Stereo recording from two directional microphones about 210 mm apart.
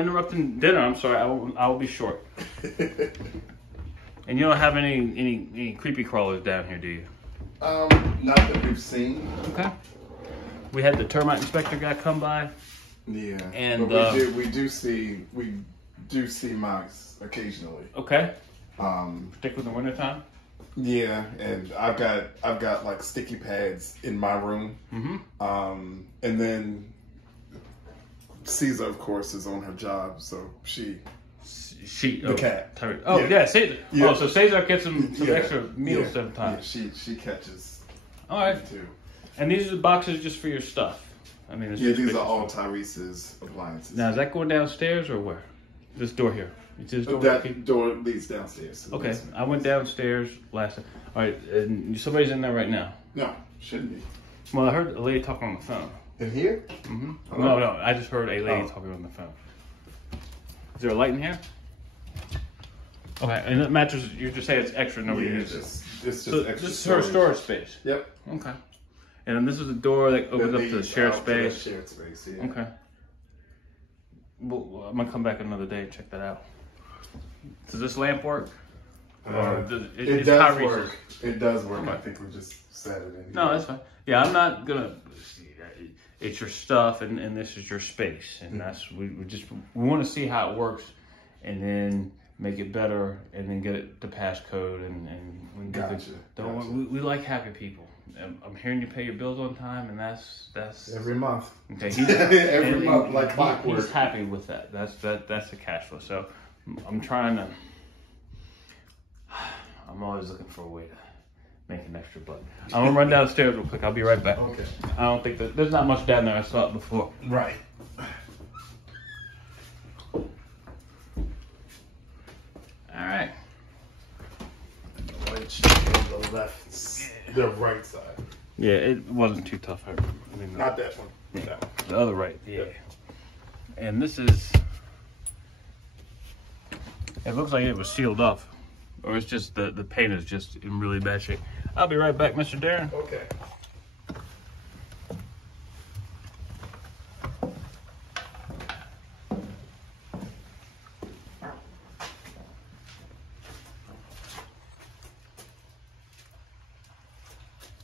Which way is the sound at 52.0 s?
20° right (ahead or behind).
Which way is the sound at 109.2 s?
10° right (ahead or behind).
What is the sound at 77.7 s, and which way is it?
Speech, 10° right (ahead or behind).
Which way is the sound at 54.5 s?
15° right (ahead or behind).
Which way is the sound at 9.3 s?
Centre (ahead or behind).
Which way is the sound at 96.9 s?
20° right (ahead or behind).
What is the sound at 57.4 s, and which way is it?
Speech, 10° right (ahead or behind).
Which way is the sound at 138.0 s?
Centre (ahead or behind).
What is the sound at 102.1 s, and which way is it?
Speech, centre (ahead or behind).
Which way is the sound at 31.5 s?
15° right (ahead or behind).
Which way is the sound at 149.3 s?
Centre (ahead or behind).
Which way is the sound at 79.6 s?
5° right (ahead or behind).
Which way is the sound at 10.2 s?
15° right (ahead or behind).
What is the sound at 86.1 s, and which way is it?
Speech, 5° right (ahead or behind).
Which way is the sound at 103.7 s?
25° right (ahead or behind).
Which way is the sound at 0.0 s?
15° right (ahead or behind).